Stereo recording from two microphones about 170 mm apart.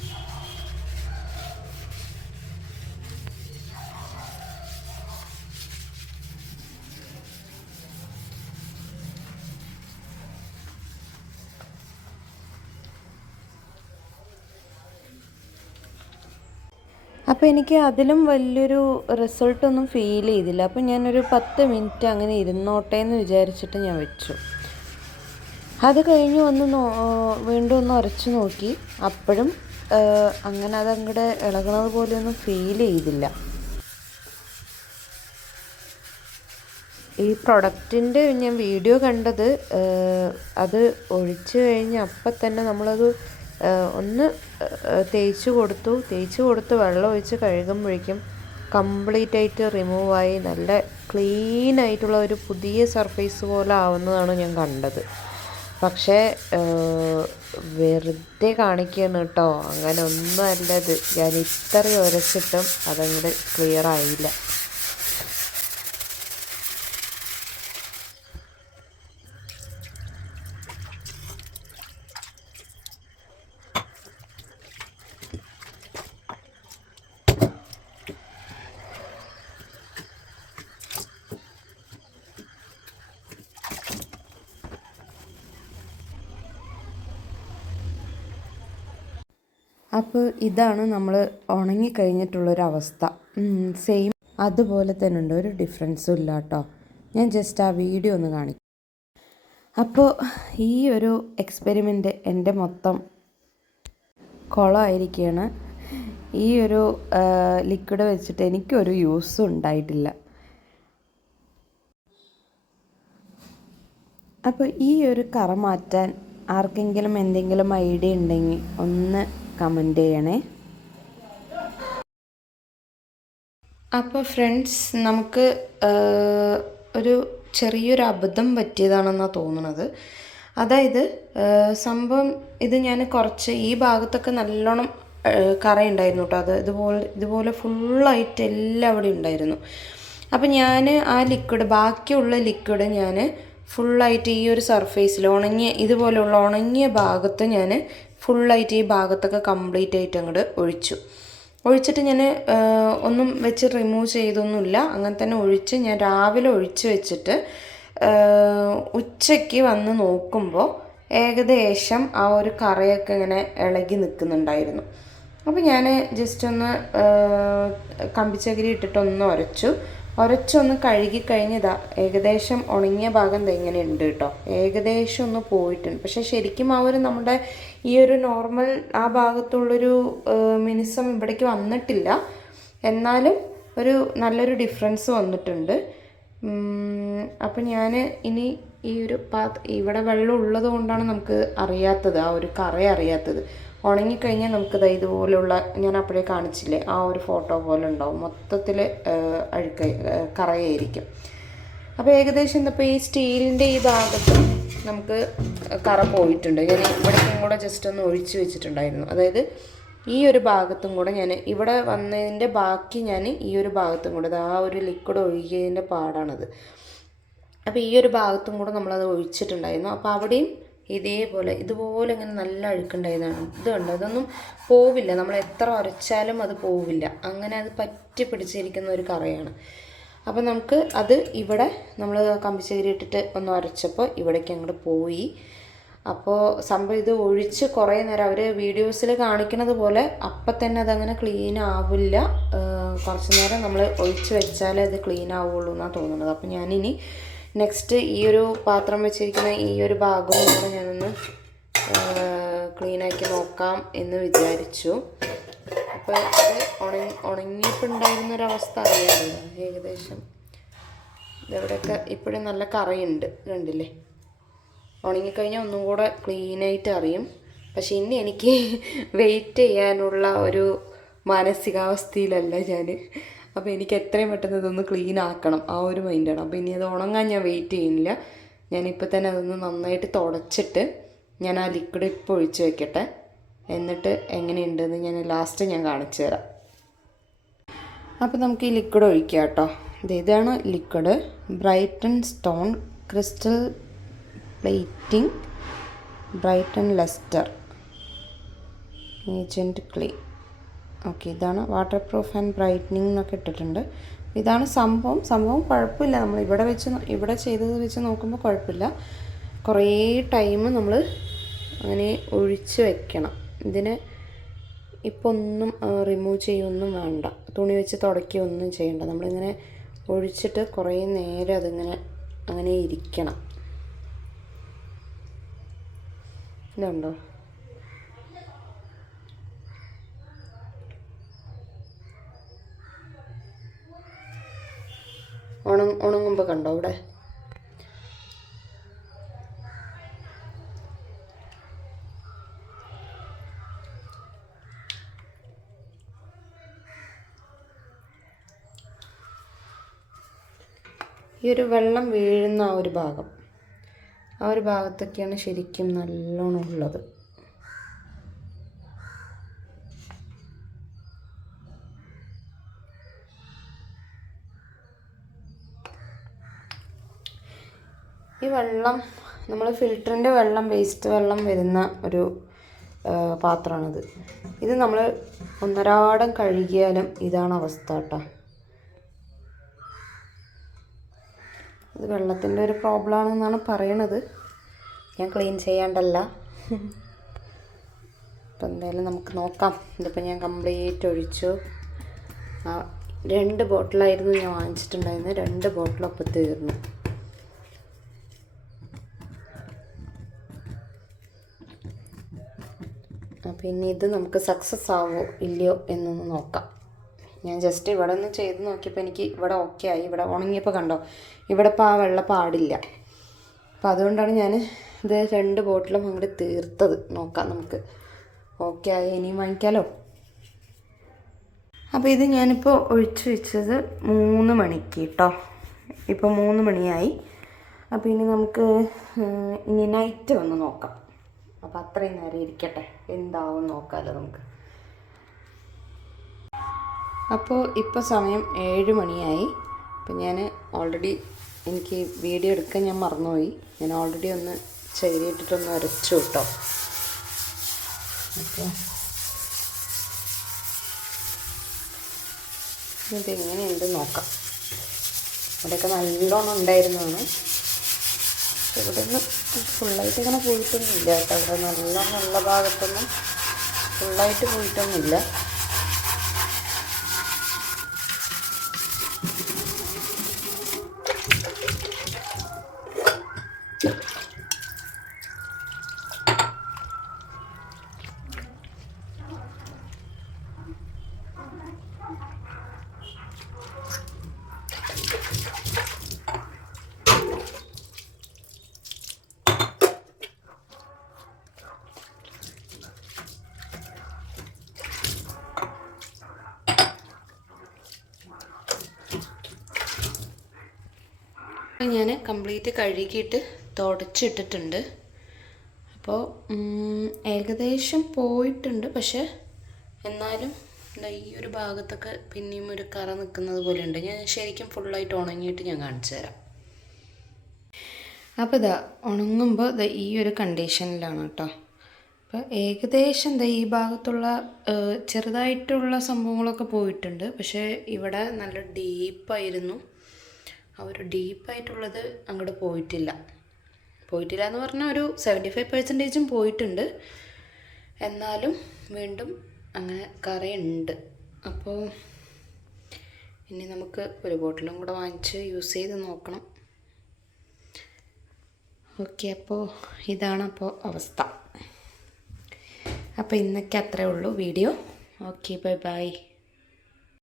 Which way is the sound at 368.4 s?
5° right (ahead or behind).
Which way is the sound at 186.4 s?
5° left (ahead or behind).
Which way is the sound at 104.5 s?
15° left (ahead or behind).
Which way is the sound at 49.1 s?
5° left (ahead or behind).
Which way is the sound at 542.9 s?
Centre (ahead or behind).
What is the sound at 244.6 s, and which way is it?
A woman's voice, 5° left (ahead or behind).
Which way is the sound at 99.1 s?
20° left (ahead or behind).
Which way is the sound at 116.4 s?
5° left (ahead or behind).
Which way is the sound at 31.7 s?
20° left (ahead or behind).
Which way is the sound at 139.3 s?
Centre (ahead or behind).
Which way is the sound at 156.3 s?
Centre (ahead or behind).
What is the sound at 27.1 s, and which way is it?
Livestock, 20° left (ahead or behind).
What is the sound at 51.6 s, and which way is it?
Speech, 10° left (ahead or behind).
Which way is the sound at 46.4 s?
5° left (ahead or behind).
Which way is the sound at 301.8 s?
Centre (ahead or behind).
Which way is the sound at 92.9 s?
10° left (ahead or behind).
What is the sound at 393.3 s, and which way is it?
Speech, 10° right (ahead or behind).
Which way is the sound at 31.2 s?
5° left (ahead or behind).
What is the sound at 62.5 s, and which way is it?
Rub, 30° left (ahead or behind).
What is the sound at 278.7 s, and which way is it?
A woman's voice, 5° left (ahead or behind).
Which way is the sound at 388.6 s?
20° right (ahead or behind).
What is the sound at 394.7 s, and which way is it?
A woman's voice, 15° right (ahead or behind).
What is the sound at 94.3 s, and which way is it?
A woman's voice, 20° left (ahead or behind).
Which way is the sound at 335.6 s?
5° right (ahead or behind).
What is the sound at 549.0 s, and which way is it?
A woman's voice, centre (ahead or behind).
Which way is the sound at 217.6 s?
Centre (ahead or behind).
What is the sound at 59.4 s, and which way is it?
Rub, 30° left (ahead or behind).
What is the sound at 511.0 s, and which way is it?
Speech, centre (ahead or behind).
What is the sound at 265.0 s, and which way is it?
A woman's voice, centre (ahead or behind).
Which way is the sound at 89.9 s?
15° left (ahead or behind).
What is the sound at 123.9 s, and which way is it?
Speech, 5° right (ahead or behind).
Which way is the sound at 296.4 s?
Centre (ahead or behind).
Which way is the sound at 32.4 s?
5° left (ahead or behind).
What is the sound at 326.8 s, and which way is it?
Speech, 10° right (ahead or behind).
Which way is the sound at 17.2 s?
15° left (ahead or behind).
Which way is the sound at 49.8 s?
25° left (ahead or behind).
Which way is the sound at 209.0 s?
Centre (ahead or behind).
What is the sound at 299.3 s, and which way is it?
A woman's voice, centre (ahead or behind).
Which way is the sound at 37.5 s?
5° left (ahead or behind).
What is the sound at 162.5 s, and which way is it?
A woman's voice, 5° left (ahead or behind).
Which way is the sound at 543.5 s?
Centre (ahead or behind).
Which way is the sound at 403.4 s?
15° right (ahead or behind).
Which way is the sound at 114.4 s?
10° left (ahead or behind).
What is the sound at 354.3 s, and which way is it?
A woman's voice, 5° right (ahead or behind).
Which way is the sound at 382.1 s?
5° right (ahead or behind).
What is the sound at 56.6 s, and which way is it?
Rub, 25° left (ahead or behind).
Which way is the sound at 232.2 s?
5° left (ahead or behind).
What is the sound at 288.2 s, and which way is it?
A woman's voice, centre (ahead or behind).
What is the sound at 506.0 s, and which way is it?
Speech, centre (ahead or behind).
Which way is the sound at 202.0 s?
10° left (ahead or behind).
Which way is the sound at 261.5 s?
10° left (ahead or behind).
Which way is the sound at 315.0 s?
10° right (ahead or behind).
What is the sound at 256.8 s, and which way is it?
A woman's voice, 5° left (ahead or behind).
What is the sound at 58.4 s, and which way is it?
A woman's voice, 5° left (ahead or behind).